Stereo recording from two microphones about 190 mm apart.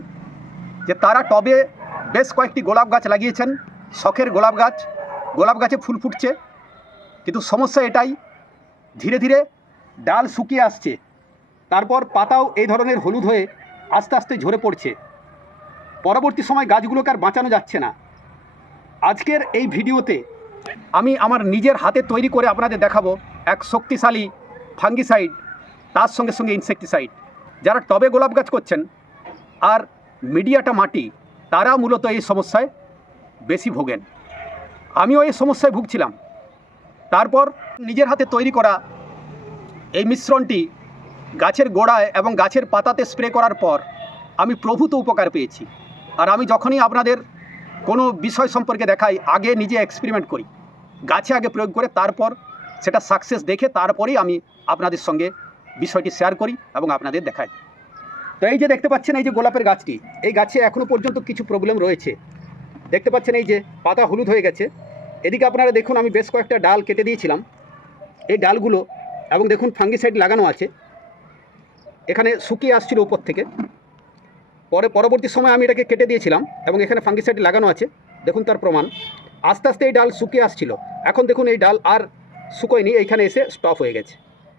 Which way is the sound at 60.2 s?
50° left (ahead or behind).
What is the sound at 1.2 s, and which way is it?
A man's voice, 20° left (ahead or behind).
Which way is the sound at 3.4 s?
20° left (ahead or behind).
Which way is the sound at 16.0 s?
35° left (ahead or behind).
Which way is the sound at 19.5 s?
70° left (ahead or behind).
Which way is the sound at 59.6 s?
30° left (ahead or behind).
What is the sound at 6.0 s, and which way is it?
A man's voice, 20° left (ahead or behind).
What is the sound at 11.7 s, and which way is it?
A man's voice, 40° left (ahead or behind).